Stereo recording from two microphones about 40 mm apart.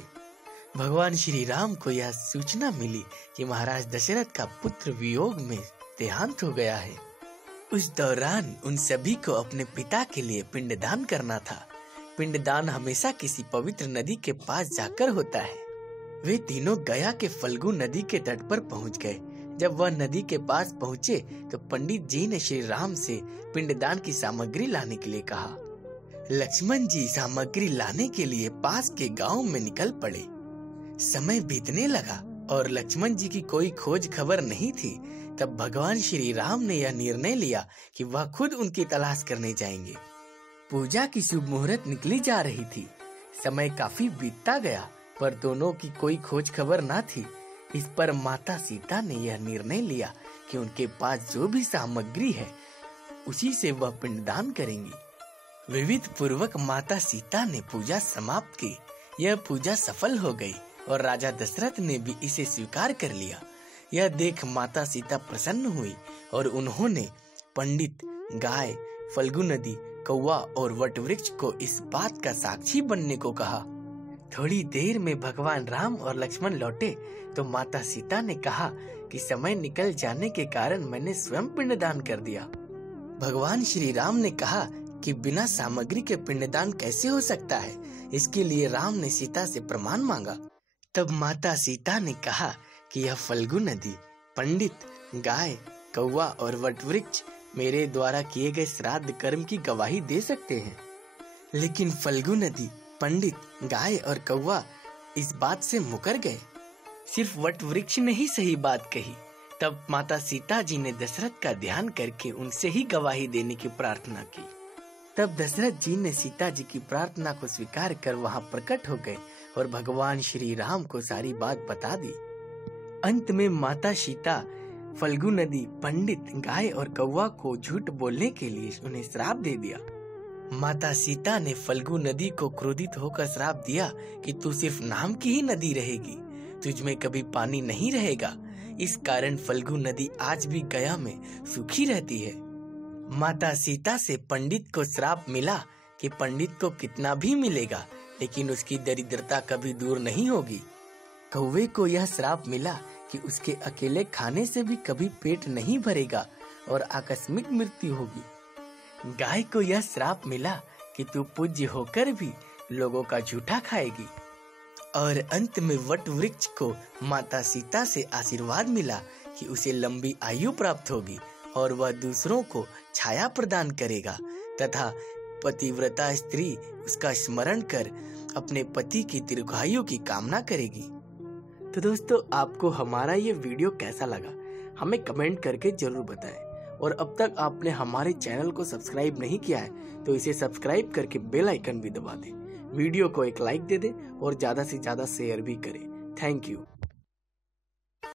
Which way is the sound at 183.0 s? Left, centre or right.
Left.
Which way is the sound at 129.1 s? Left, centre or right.
Left.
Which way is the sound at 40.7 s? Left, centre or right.
Right.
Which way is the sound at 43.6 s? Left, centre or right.
Right.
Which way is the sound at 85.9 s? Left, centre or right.
Right.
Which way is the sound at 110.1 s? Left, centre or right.
Centre.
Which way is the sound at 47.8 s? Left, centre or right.
Right.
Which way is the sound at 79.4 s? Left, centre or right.
Left.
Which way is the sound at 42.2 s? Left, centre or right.
Right.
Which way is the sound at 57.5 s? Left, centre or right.
Right.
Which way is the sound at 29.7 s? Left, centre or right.
Right.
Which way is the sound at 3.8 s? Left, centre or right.
Right.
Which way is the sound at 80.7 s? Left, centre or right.
Left.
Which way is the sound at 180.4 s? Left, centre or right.
Right.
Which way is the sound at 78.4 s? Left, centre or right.
Left.